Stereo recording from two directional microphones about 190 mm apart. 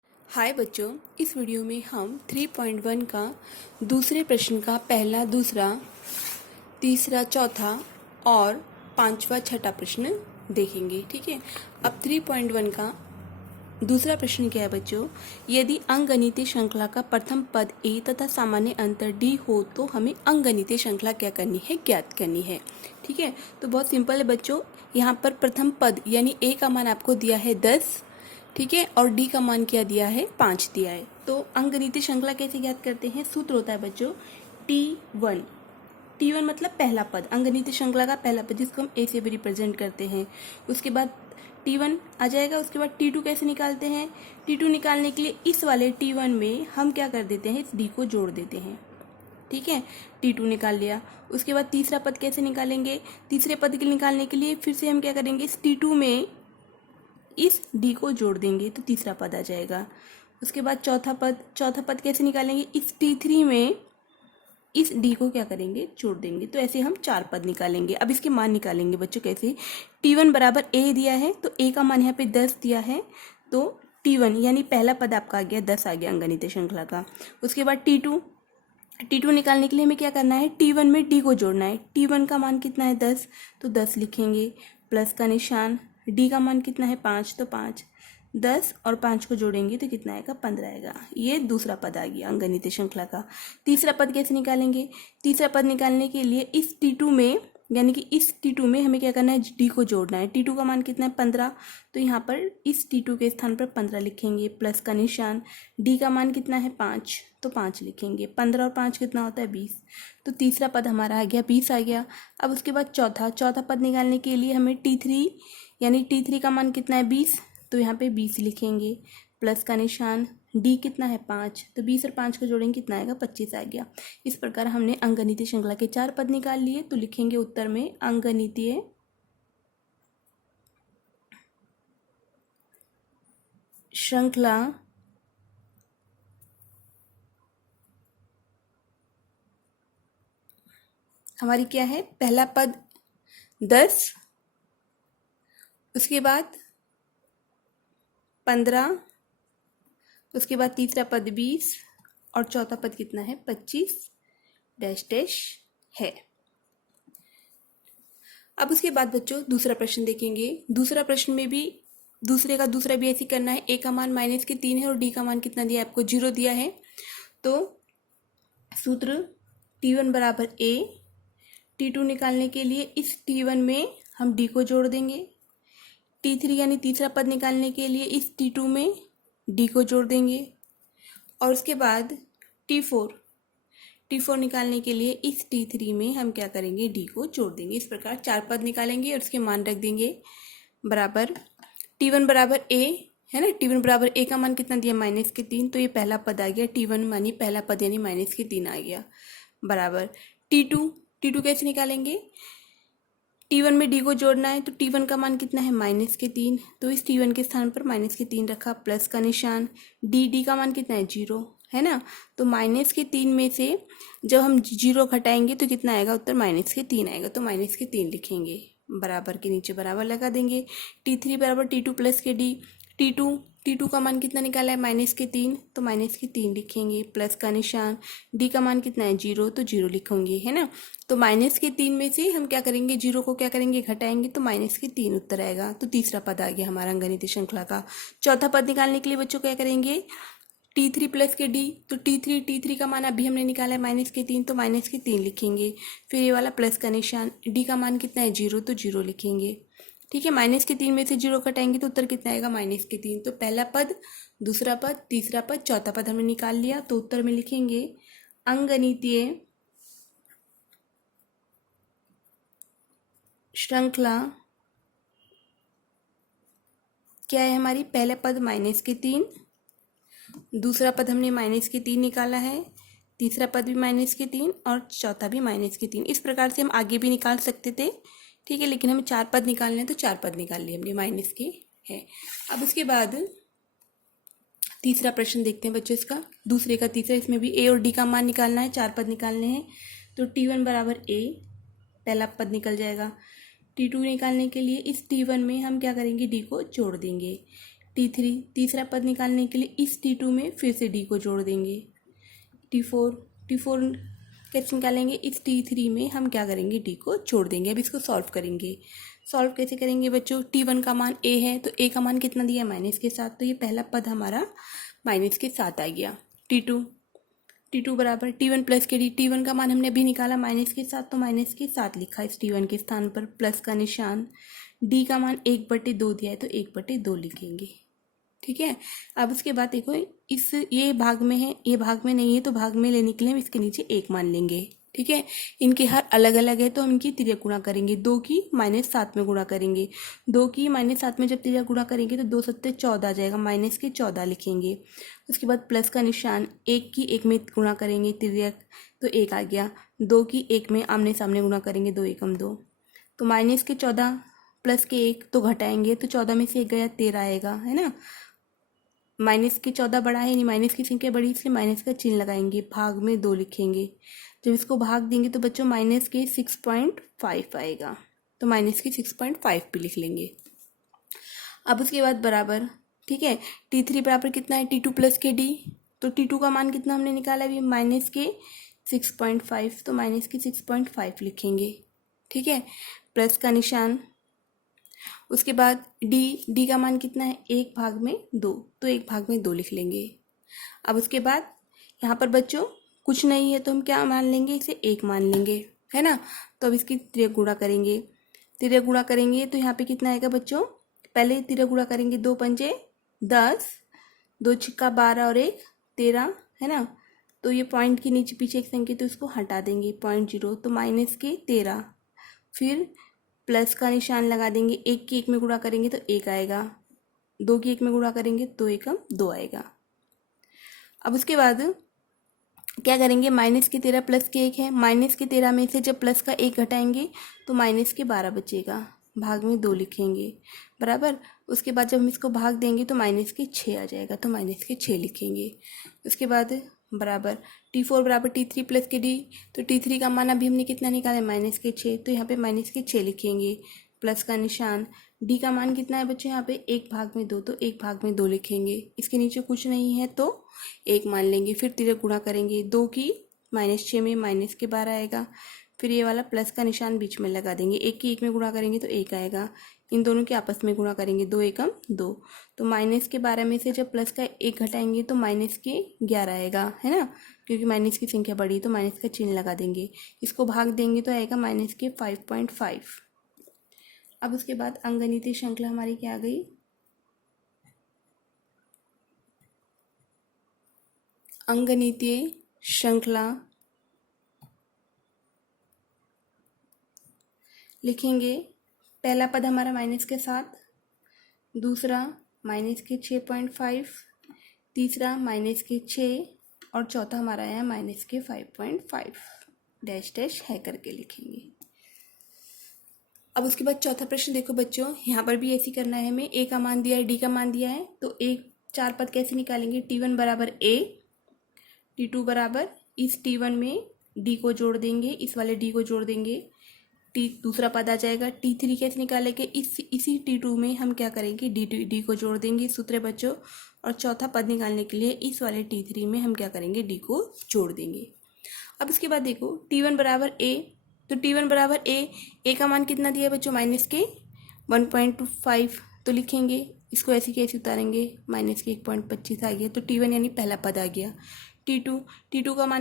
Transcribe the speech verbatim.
हाय बच्चों, इस वीडियो में हम तीन पॉइंट एक का दूसरे प्रश्न का पहला, दूसरा, तीसरा, चौथा और पांचवा, छठा प्रश्न देखेंगे। ठीक है। अब तीन पॉइंट एक का दूसरा प्रश्न क्या है बच्चों? यदि अंकगणितीय श्रृंखला का प्रथम पद ए तथा सामान्य अंतर डी हो तो हमें अंकगणितीय श्रृंखला क्या करनी है? ज्ञात करनी है। ठीक है। तो बहुत सिंपल है बच्चों। यहाँ पर प्रथम पद यानी ए का मान आपको दिया है दस, ठीक है, और डी का मान क्या दिया है? पाँच दिया है। तो अंकगणितीय श्रृंखला कैसे ज्ञात करते हैं? सूत्र होता है बच्चों टी वन। टी वन मतलब पहला पद, अंकगणितीय श्रृंखला का पहला पद जिसको हम ए से भी रिप्रेजेंट करते हैं। उसके बाद टी वन आ जाएगा। उसके बाद टी टू कैसे निकालते हैं? टी टू निकालने के लिए इस वाले टी वन में हम क्या कर देते हैं? इस डी को जोड़ देते हैं। ठीक है, टी टू निकाल लिया। उसके बाद तीसरा पद कैसे निकालेंगे? तीसरे पद के निकालने के लिए फिर से हम क्या करेंगे? इस टी टू में इस डी को जोड़ देंगे तो तीसरा पद आ जाएगा। उसके बाद चौथा पद, चौथा पद कैसे निकालेंगे? इस टी थ्री में इस डी को क्या करेंगे? जोड़ देंगे। तो ऐसे हम चार पद निकालेंगे। अब इसके मान निकालेंगे बच्चों कैसे? टी वन बराबर ए दिया है तो ए का मान यहाँ पे दस दिया है, तो टी वन यानी पहला पद आपका आ गया दस, आ गया अंकगणितीय श्रृंखला का। उसके बाद टी टू, टी टू निकालने के लिए हमें क्या करना है? टी वन में डी को जोड़ना है। टी वन का मान कितना है? दस, तो दस लिखेंगे, प्लस का निशान। डी का मान कितना है? पाँच, तो पाँच, दस और पाँच को जोड़ेंगे तो कितना आएगा? पंद्रह आएगा। ये दूसरा पद आ गया अंकगणितीय श्रृंखला का। तीसरा पद कैसे निकालेंगे? तीसरा पद निकालने के लिए इस टी टू में यानी कि इस टी टू में हमें क्या करना है? डी को जोड़ना है। टी टू का मान कितना है? पंद्रह, तो यहाँ पर इस टी टू के स्थान पर पंद्रह लिखेंगे, प्लस का निशान। डी का मान कितना है? पाँच, तो पाँच लिखेंगे। पंद्रह और पाँच कितना होता है? बीस, तो तीसरा पद हमारा आ गया बीस आ गया। अब उसके बाद चौथा चौथा पद निकालने के लिए हमें टी थ्री यानी टी थ्री का मान कितना है? बीस, तो यहाँ पे बीस लिखेंगे, प्लस का निशान। डी कितना है? पाँच, तो बीस और पाँच को जोड़ेंगे कितना आएगा? पच्चीस आ गया। इस प्रकार हमने अंकगणितीय श्रृंखला के चार पद निकाल लिए। तो लिखेंगे उत्तर में अंकगणितीय श्रृंखला हमारी क्या है? पहला पद दस, उसके बाद पंद्रह, उसके बाद तीसरा पद बीस और चौथा पद कितना है? पच्चीस डैश डैश है। अब उसके बाद बच्चों दूसरा प्रश्न देखेंगे। दूसरा प्रश्न में भी दूसरे का दूसरा भी ऐसे करना है। ए का मान माइनस के तीन है और डी का मान कितना दिया है? आपको जीरो दिया है। तो सूत्र टी वन बराबर ए। टी टू निकालने के लिए इस टी वन में हम डी को जोड़ देंगे। टी थ्री यानी तीसरा पद निकालने के लिए इस टी टू में डी को जोड़ देंगे। और उसके बाद टी फोर टी फोर निकालने के लिए इस टी थ्री में हम क्या करेंगे? डी को जोड़ देंगे। इस प्रकार चार पद निकालेंगे और उसके मान रख देंगे बराबर टी वन बराबर ए है ना। टी वन बराबर ए का मान कितना दिया? माइनस के तीन, तो ये पहला पद आ गया। टी वन मानी पहला पद यानी माइनस के तीन आ गया, बराबर टी टू टी टू कैसे निकालेंगे? टी वन में डी को जोड़ना है, तो टी वन का मान कितना है? माइनस के तीन, तो इस टी वन के स्थान पर माइनस के तीन रखा, प्लस का निशान। डी डी का मान कितना है? जीरो है ना। तो माइनस के तीन में से जब हम जीरो घटाएंगे तो कितना आएगा? उत्तर माइनस के तीन आएगा। तो माइनस के तीन लिखेंगे, बराबर के नीचे बराबर लगा देंगे। टी थ्री बराबर टी टू प्लस के D. T to T to का मान कितना निकाला है? माइनस के तीन, तो माइनस के तीन लिखेंगे, प्लस का निशान। डी का मान कितना है? जीरो, तो जीरो लिखेंगे है ना। तो माइनस के तीन में से हम क्या करेंगे? जीरो को क्या करेंगे? घटाएंगे, तो माइनस के तीन उत्तर आएगा। तो तीसरा पद आ गया हमारा अंकगणितीय श्रृंखला का। चौथा पद निकालने के लिए बच्चों क्या करेंगे? टी थ्री प्लस के डी, तो टी थ्री टी थ्री का मान अभी हमने निकाला है माइनस के तीन, तो माइनस के तीन लिखेंगे। फिर ये वाला प्लस का निशान। डी का मान कितना है? जीरो, तो जीरो लिखेंगे। ठीक है, माइनस के तीन में से जीरो घटाएंगे तो उत्तर कितना आएगा? माइनस के तीन। तो पहला पद, दूसरा पद, तीसरा पद, चौथा पद हमने निकाल लिया। तो उत्तर में लिखेंगे अंकगणितीय श्रृंखला क्या है हमारी? पहला पद माइनस के तीन, दूसरा पद हमने माइनस के तीन निकाला है, तीसरा पद भी माइनस के तीन और चौथा भी माइनस के तीन। इस प्रकार से हम आगे भी निकाल सकते थे, ठीक है, लेकिन हमें चार पद निकालने हैं तो चार पद निकाल लिए हमने, माइनस के है। अब उसके बाद तीसरा प्रश्न देखते हैं बच्चों इसका, दूसरे का तीसरा। इसमें भी ए और डी का मान निकालना है, चार पद निकालने हैं। तो टी वन बराबर ए, पहला पद निकल जाएगा। टी टू निकालने के लिए इस टी वन में हम क्या करेंगे, डी को जोड़ देंगे। टी थ्री तीसरा पद निकालने के लिए इस टी टू में फिर से डी को जोड़ देंगे। टी फोर टी फोर कैसे निकालेंगे, इस टी थ्री में हम क्या करेंगे, डी को जोड़ देंगे। अब इसको सॉल्व करेंगे। सॉल्व कैसे करेंगे बच्चों, टी वन का मान ए है तो ए का मान कितना दिया है, माइनस के साथ, तो ये पहला पद हमारा माइनस के साथ आ गया। टी टू टी टू बराबर टी वन प्लस के डी, टी वन का मान हमने अभी निकाला माइनस के साथ तो माइनस के साथ लिखा इस टी वन के स्थान पर, प्लस का निशान। डी का मान एक बटे दो दिया है तो एक बटे दो लिखेंगे। ठीक है, अब उसके बाद देखो इस ये भाग में है, ये भाग में नहीं है, तो भाग में लेने के लिए हम इसके नीचे एक मान लेंगे। ठीक है, इनके हर अलग अलग है तो हम इनकी तिर्यक गुणा करेंगे। दो की माइनस सात में गुणा करेंगे, दो की माइनस सात में जब तिर्यक गुणा करेंगे तो दो सत्ते चौदह आ जाएगा, माइनस के चौदह लिखेंगे। उसके बाद प्लस का निशान, एक की एक में गुणा करेंगे तिर्यक तो एक आ गया। दो की एक में आमने सामने गुणा करेंगे, दो एकम दो, तो माइनस के चौदह प्लस के एक तो घटाएंगे तो चौदह में से एक गया तेरह आएगा, है ना। माइनस के चौदह बड़ा है, यानी माइनस की संख्या बड़ी, इसलिए माइनस का चिन्ह लगाएंगे, भाग में दो लिखेंगे। जब इसको भाग देंगे तो बच्चों माइनस के सिक्स पॉइंट फाइव आएगा, तो माइनस के सिक्स पॉइंट फाइव भी लिख लेंगे। अब उसके बाद बराबर, ठीक है, टी थ्री बराबर कितना है, टी टू प्लस के डी, तो टी टू का मान कितना हमने निकाला अभी, माइनस के सिक्स पॉइंट फाइव, तो माइनस के सिक्स पॉइंट फाइव लिखेंगे। ठीक है, प्लस का निशान। उसके बाद डी डी का मान कितना है, एक भाग में दो, तो एक भाग में दो लिख लेंगे। अब उसके बाद यहाँ पर बच्चों कुछ नहीं है तो हम क्या मान लेंगे, इसे एक मान लेंगे, है ना। तो अब इसकी तिर्यक गुणा करेंगे। तिर्यक गुणा करेंगे तो यहाँ पे कितना आएगा बच्चों, पहले तिर्यक गुणा करेंगे, दो पंजे दस, दो छिक्का बारह और एक तेरह, है ना। तो ये पॉइंट के नीचे पीछे एक संख्या तो इसको हटा देंगे, पॉइंट जीरो, तो माइनस के तेरह, फिर प्लस का निशान लगा देंगे। एक की एक में गुणा करेंगे तो एक आएगा, दो की एक में गुणा करेंगे तो एकम दो आएगा। अब उसके बाद क्या करेंगे, माइनस के तेरह प्लस के एक है, माइनस के तेरह में से जब प्लस का एक घटाएंगे तो माइनस के बारह बचेगा, भाग में दो लिखेंगे बराबर। उसके बाद जब हम इसको भाग देंगे तो माइनस के छः आ जाएगा, तो माइनस के छः लिखेंगे। उसके बाद बराबर टी फोर बराबर टी थ्री प्लस के डी, तो टी थ्री का मान अभी हमने कितना निकाला है, माइनस के छः, तो यहाँ पे माइनस के छः लिखेंगे, प्लस का निशान। डी का मान कितना है बच्चों, यहाँ पे एक भाग में दो, तो एक भाग में दो लिखेंगे। इसके नीचे कुछ नहीं है तो एक मान लेंगे, फिर तिर्यक गुणा करेंगे। दो की माइनस छः में माइनस के बारह आएगा, फिर ये वाला प्लस का निशान बीच में लगा देंगे। एक की एक में गुणा करेंगे तो एक आएगा, इन दोनों के आपस में गुणा करेंगे, दो एकम दो, तो माइनस के बारह में से जब प्लस का एक घटाएंगे तो माइनस के ग्यारह आएगा, है ना, क्योंकि माइनस की संख्या बड़ी तो माइनस का चिन्ह लगा देंगे। इसको भाग देंगे तो आएगा माइनस के फाइव पॉइंट फाइव। अब उसके बाद अंकगणितीय श्रृंखला हमारी क्या आ गई, अंकगणितीय श्रृंखला लिखेंगे। पहला पद हमारा माइनस के साथ, दूसरा माइनस के छः पॉइंट फाइव, तीसरा माइनस के छः और चौथा हमारा है माइनस के five point five, dash dash है करके लिखेंगे। अब उसके बाद चौथा प्रश्न देखो बच्चों, यहाँ पर भी ऐसे करना है हमें। ए का मान दिया है, डी का मान दिया है, तो एक चार पद कैसे निकालेंगे, टी वन बराबर ए, टी टू बराबर इस टी वन में डी को जोड़ देंगे, इस वाले डी को जोड़ देंगे, टी दूसरा पद आ जाएगा। टी थ्री कैसे निकालेंगे, इस इसी टी टू में हम क्या करेंगे, डी डी को जोड़ देंगे, सूत्र बच्चों। और चौथा पद निकालने के लिए इस वाले टी थ्री में हम क्या करेंगे, डी को जोड़ देंगे। अब इसके बाद देखो टी वन बराबर ए, तो टी वन बराबर ए, ए का मान कितना दिया है बच्चों, माइनस के वन पॉइंट टू फाइव, तो लिखेंगे इसको ऐसे कैसे उतारेंगे, माइनस के एक पॉइंट पच्चीस आ गया, तो टी वन यानी पहला पद आ गया। टी टू टी टू का मान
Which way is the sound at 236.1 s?
55° left (ahead or behind).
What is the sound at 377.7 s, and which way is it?
Speech, 50° left (ahead or behind).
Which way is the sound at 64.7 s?
50° left (ahead or behind).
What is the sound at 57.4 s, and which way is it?
A woman's voice, 45° left (ahead or behind).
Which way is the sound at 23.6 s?
50° left (ahead or behind).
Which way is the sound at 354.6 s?
50° left (ahead or behind).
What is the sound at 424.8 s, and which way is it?
A woman's voice, 55° left (ahead or behind).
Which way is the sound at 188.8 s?
50° left (ahead or behind).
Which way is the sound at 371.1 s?
50° left (ahead or behind).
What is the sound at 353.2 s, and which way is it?
Speech, 50° left (ahead or behind).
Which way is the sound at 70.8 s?
55° left (ahead or behind).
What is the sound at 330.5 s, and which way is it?
Speech, 50° left (ahead or behind).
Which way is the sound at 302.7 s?
45° left (ahead or behind).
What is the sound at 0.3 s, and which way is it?
A woman's voice, 50° left (ahead or behind).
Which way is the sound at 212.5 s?
60° left (ahead or behind).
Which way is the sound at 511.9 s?
45° left (ahead or behind).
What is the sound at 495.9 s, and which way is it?
Speech, 45° left (ahead or behind).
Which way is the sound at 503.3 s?
50° left (ahead or behind).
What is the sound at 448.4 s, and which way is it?
Speech, 50° left (ahead or behind).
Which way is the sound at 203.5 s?
60° left (ahead or behind).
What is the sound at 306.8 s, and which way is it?
Speech, 50° left (ahead or behind).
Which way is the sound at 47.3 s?
45° left (ahead or behind).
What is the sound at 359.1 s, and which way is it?
A woman's voice, 50° left (ahead or behind).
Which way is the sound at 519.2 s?
55° left (ahead or behind).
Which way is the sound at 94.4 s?
50° left (ahead or behind).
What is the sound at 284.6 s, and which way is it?
Speech, 45° left (ahead or behind).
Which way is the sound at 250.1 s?
60° left (ahead or behind).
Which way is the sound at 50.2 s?
45° left (ahead or behind).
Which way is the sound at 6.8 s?
45° left (ahead or behind).